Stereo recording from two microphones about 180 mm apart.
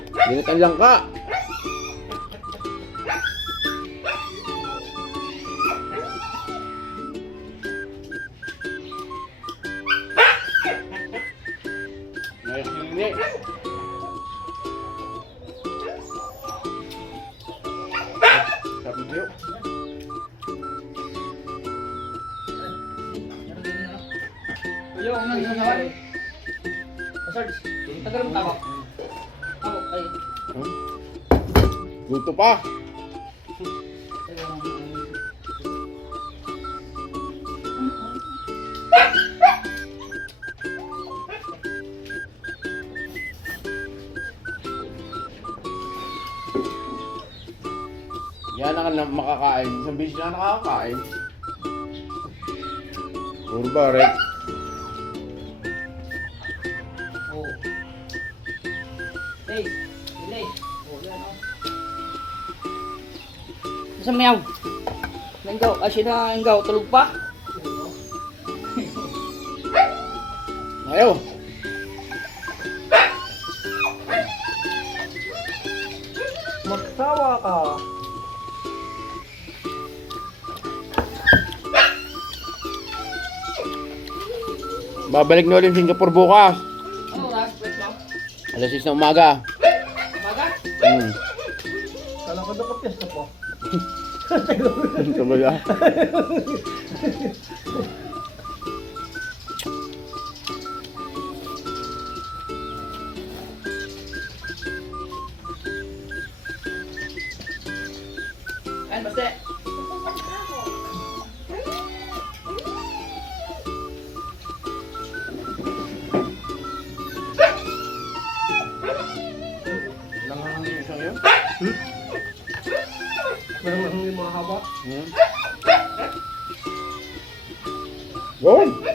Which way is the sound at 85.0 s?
5° right (ahead or behind).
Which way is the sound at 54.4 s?
Centre (ahead or behind).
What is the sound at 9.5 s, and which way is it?
Music, centre (ahead or behind).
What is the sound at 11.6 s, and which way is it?
Music, centre (ahead or behind).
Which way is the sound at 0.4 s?
25° right (ahead or behind).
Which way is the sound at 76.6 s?
Centre (ahead or behind).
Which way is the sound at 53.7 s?
20° right (ahead or behind).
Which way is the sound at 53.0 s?
Centre (ahead or behind).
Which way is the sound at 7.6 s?
Centre (ahead or behind).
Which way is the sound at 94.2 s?
Centre (ahead or behind).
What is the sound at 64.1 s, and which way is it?
Speech, 5° right (ahead or behind).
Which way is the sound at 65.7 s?
10° right (ahead or behind).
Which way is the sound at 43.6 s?
Centre (ahead or behind).